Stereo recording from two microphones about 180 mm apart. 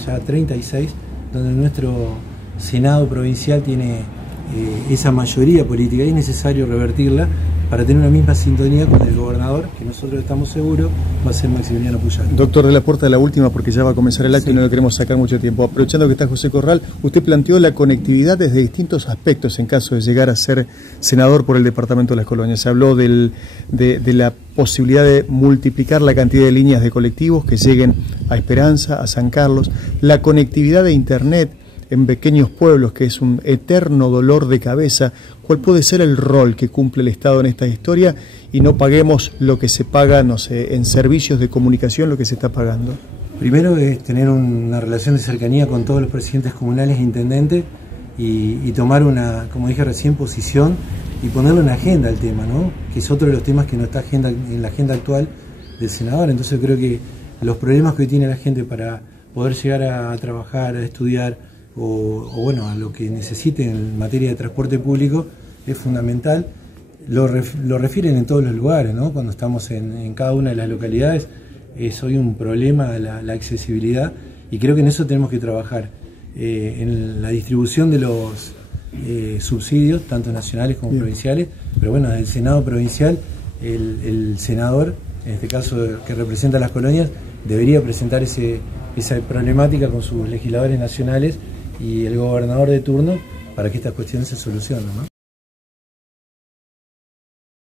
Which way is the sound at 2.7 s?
10° left (ahead or behind).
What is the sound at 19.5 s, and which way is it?
Speech, 25° left (ahead or behind).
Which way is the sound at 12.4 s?
30° left (ahead or behind).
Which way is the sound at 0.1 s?
10° left (ahead or behind).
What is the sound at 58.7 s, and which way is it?
A man's voice, 10° left (ahead or behind).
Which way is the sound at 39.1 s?
25° left (ahead or behind).